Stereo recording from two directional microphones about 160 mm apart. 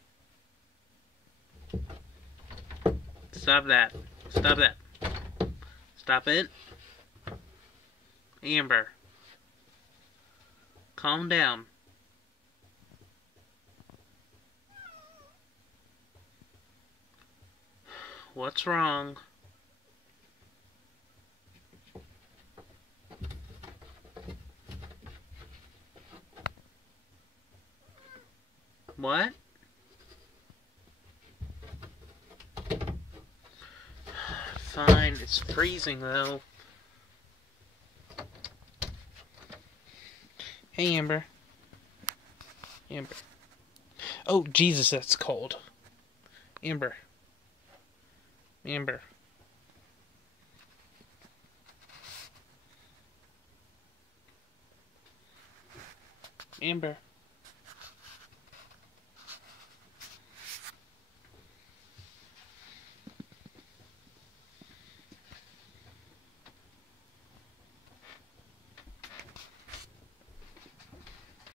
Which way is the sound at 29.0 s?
Centre (ahead or behind).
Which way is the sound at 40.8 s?
10° left (ahead or behind).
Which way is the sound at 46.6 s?
10° left (ahead or behind).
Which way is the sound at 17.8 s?
5° left (ahead or behind).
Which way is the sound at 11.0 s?
Centre (ahead or behind).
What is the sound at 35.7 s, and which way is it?
Speech, 20° left (ahead or behind).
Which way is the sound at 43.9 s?
15° left (ahead or behind).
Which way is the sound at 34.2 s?
10° left (ahead or behind).